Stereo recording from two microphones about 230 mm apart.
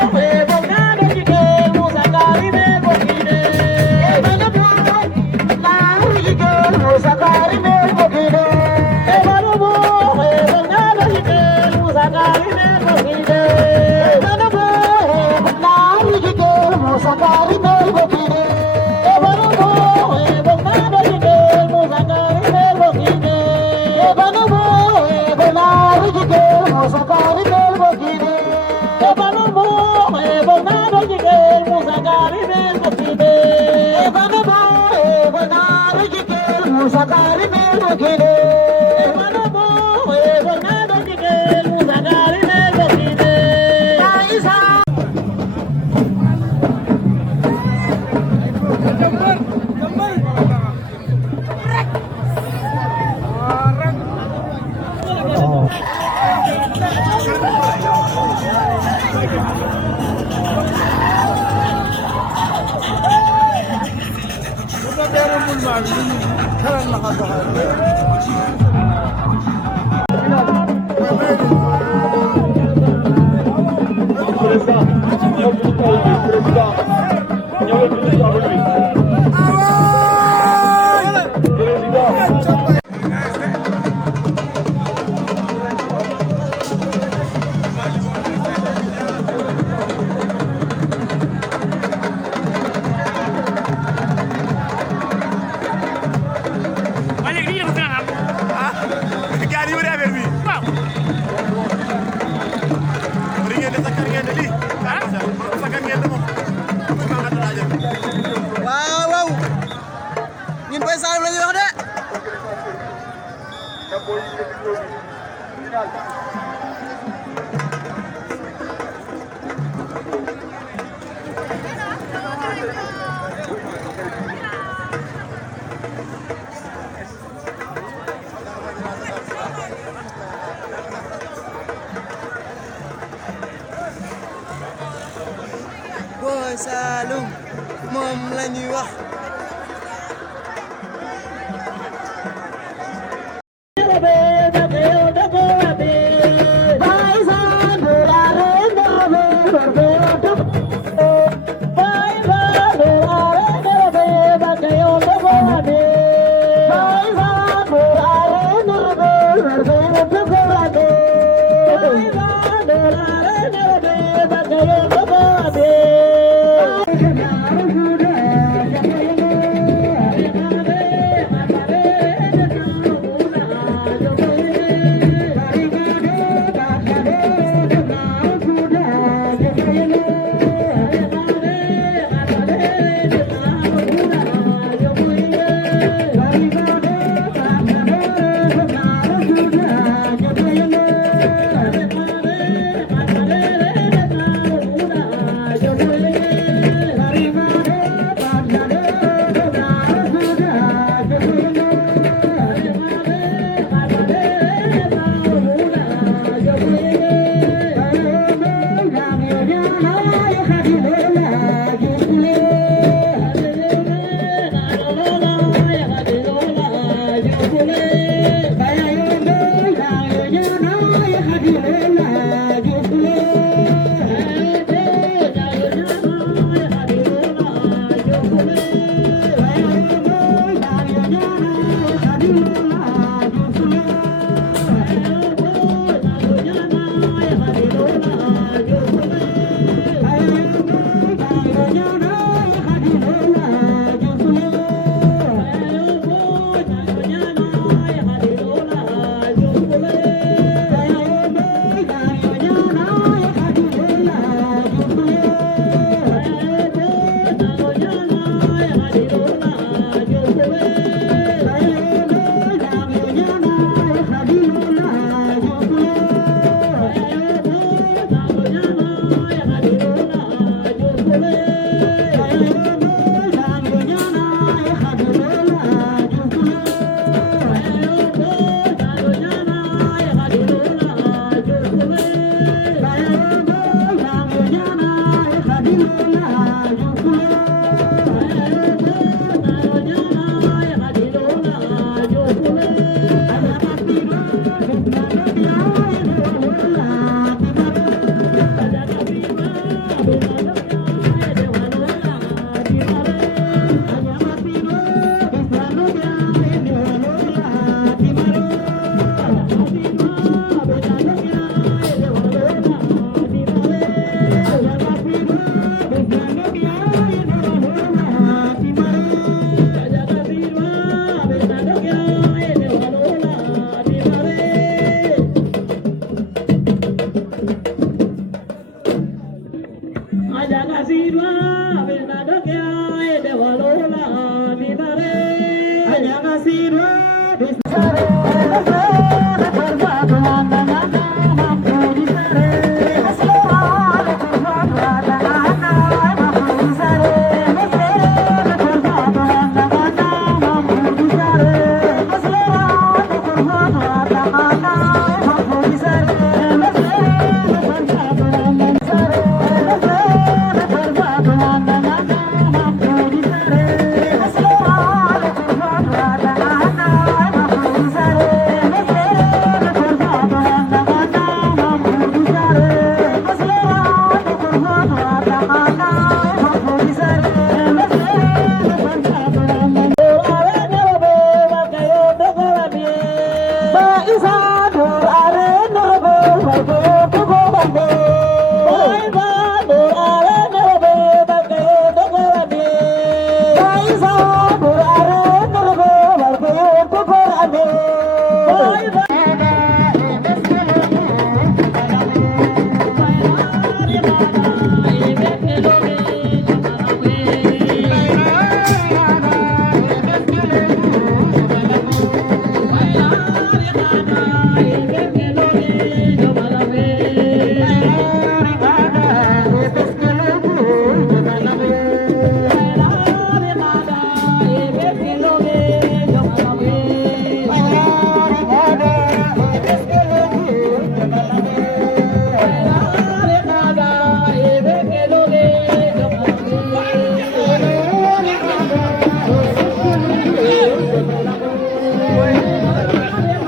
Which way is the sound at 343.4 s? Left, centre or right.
Centre.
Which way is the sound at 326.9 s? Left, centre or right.
Left.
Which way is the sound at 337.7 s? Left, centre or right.
Centre.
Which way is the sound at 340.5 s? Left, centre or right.
Right.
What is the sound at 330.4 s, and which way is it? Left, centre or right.
Music, left.